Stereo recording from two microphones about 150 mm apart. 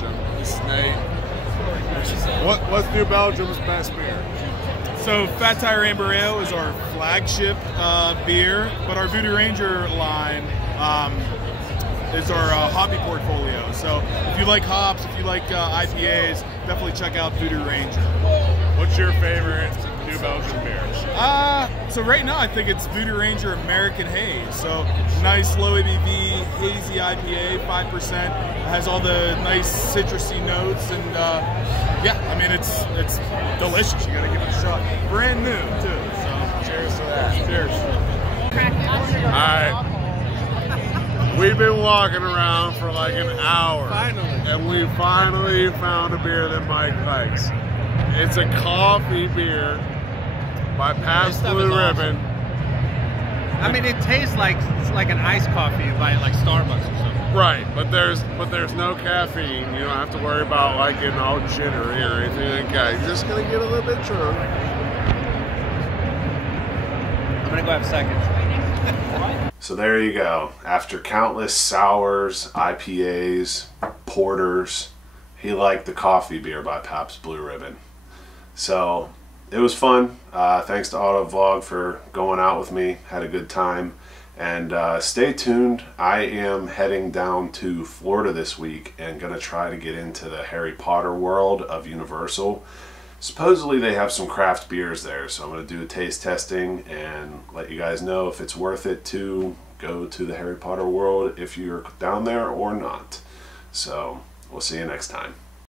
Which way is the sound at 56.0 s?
30° right (ahead or behind).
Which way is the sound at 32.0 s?
30° left (ahead or behind).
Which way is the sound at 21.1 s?
30° left (ahead or behind).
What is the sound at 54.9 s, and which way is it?
Speech, 10° left (ahead or behind).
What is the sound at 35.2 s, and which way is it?
Speech, 20° left (ahead or behind).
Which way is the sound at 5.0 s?
10° left (ahead or behind).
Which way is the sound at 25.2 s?
30° left (ahead or behind).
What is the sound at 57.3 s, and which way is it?
Speech, 10° left (ahead or behind).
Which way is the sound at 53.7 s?
60° left (ahead or behind).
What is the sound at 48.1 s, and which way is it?
Speech, 40° left (ahead or behind).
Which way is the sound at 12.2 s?
25° left (ahead or behind).